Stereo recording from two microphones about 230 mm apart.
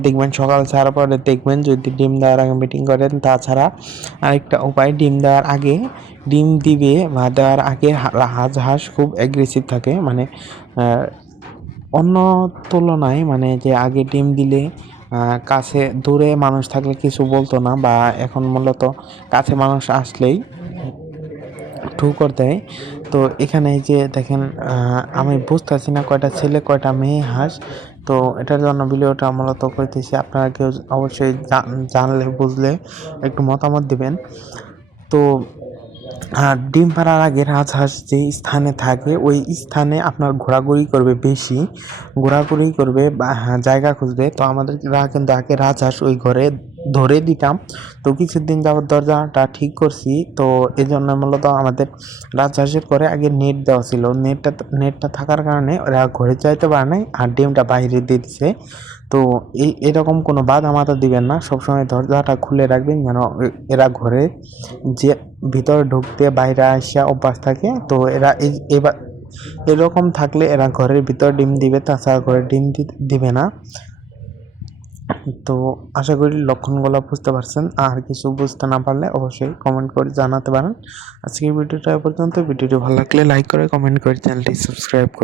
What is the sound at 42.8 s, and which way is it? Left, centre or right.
Speech, centre.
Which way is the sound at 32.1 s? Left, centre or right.
Right.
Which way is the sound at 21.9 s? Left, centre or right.
Right.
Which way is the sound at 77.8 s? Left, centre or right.
Centre.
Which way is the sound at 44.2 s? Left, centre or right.
Right.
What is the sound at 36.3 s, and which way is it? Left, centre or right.
Speech, centre.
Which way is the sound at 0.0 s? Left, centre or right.
Right.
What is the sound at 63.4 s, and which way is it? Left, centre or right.
Speech, centre.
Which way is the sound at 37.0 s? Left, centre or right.
Centre.